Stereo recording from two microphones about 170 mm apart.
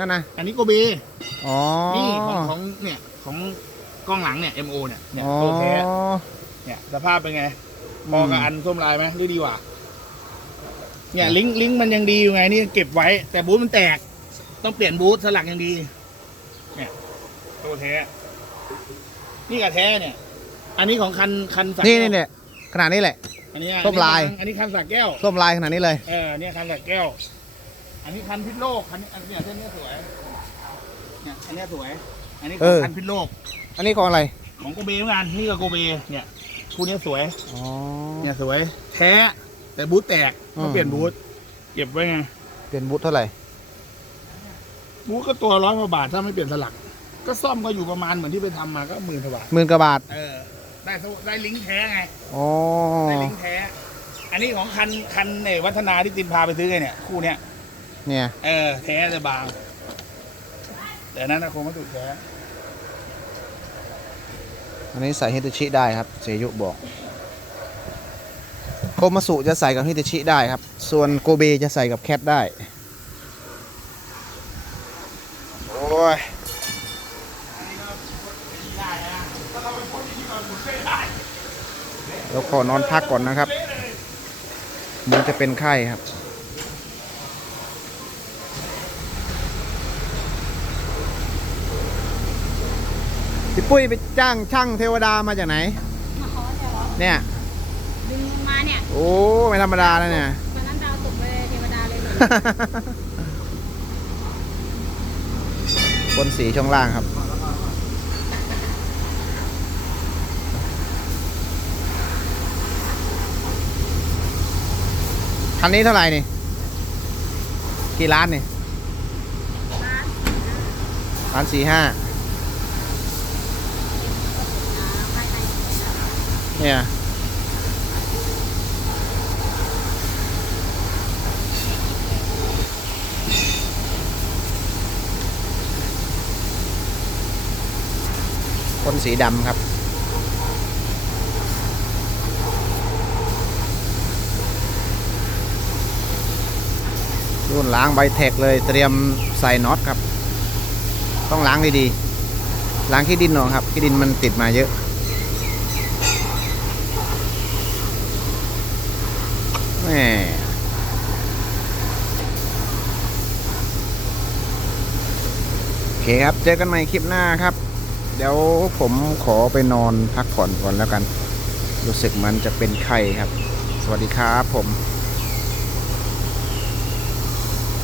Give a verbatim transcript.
นั่นนะอันนี้โกเบอ๋อนี่ของของเนี่ยของกล้องหลังเนี่ย เอ็ม โอ เนี่ยเนี่ยโอเคเนี่ยสภาพเป็นไงมองกับอันส้มลายไหมหรือดีกว่าเนี่ยลิงก์ลิงก์มันยังดีอยู่ไงนี่เก็บไว้แต่บูทมันแตกต้องเปลี่ยนบูทสลักยังดีเนี่ยตัวแท้นี่กับแท้เนี่ยอันนี้ของคันคันสักนี่นี่เนี่ยขนาดนี้แหละอันนี้ส้มลายอันนี้คันสักแก้วส้มลายขนาดนี้เลยเออเนี่ยคันสักแก้วอันนี้คันพิษโลกคันนี้อันนี้เส้นนี้สวยเนี่ยอันนี้สวยอันนี้คันพิษโลกอันนี้ของอะไรของโกเบเหมือนกันนี่ก็โกเบเนี่ยคู่นี้สวยอ๋อเนี่ยสวยแท้แต่บูทแตกต้องเปลี่ยนบูทเก็บไว้ไงเปลี่ยนบูทเท่าไหร่บูทก็ตัวร้อยกว่าบาทถ้าไม่เปลี่ยนสลักก็ซ่อมก็อยู่ประมาณเหมือนที่ไปทำมาก็หมื่นกว่าบาทหมื่นกว่าบาทเออได้ได้ลิงก์แท้ไงอ๋อได้ลิงก์แท้อันนี้ของคันคันเนี่ยวัฒนาที่ตินพาไปซื้อไงเนี่ยคู่เนี้ยเนี่ยเออแท้แต่บางแต่นั้นนะคงไม่ถูกแท้อันนี้ใส่ฮิตาชิได้ครับเซยุบอกโคมาสุจะใส่กับฮิตาชิได้ครับส่วนโกเบจะใส่กับแคทได้โอ้ยเราขอนอนพักก่อนนะครับมันจะเป็นไข้ครับพี่ปุ้ยไปจ้างช่างเทวดามาจากไหนเนี่ยดึงมาเนี่ยโอ้ไม่ธรรมดานะเนี่ยวันนั้นดาวตกไปเทวดาเลยคนสีช่องล่างครับคันนี้เท่าไหร่นี่กี่ล้านนี่ล้านสี่ห้าเนี่ยคนสีดำครับรุ่นล้างใบแท็กเลยเตรียมใส่น็อตครับต้องล้างดีๆล้างขี้ดินหน่อยครับขี้ดินมันติดมาเยอะแม่โอเคครับเจอกันใหม่คลิปหน้าครับเดี๋ยวผมขอไปนอนพักผ่อนก่อนแล้วกันรู้สึกมันจะเป็นไข้ครับสวัสดีครับผม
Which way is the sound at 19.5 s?
40° right (ahead or behind).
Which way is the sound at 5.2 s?
5° left (ahead or behind).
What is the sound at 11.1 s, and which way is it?
Speech, 30° right (ahead or behind).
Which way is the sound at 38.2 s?
25° left (ahead or behind).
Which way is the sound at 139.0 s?
Centre (ahead or behind).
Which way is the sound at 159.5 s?
Centre (ahead or behind).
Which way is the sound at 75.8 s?
Centre (ahead or behind).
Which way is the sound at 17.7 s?
50° right (ahead or behind).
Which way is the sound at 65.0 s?
Centre (ahead or behind).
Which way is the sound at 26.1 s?
40° right (ahead or behind).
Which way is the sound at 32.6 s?
10° left (ahead or behind).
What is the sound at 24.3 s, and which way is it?
Speech, 35° right (ahead or behind).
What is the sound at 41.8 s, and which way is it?
Speech, 35° left (ahead or behind).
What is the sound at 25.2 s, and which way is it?
Speech, 5° left (ahead or behind).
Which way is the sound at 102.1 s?
5° left (ahead or behind).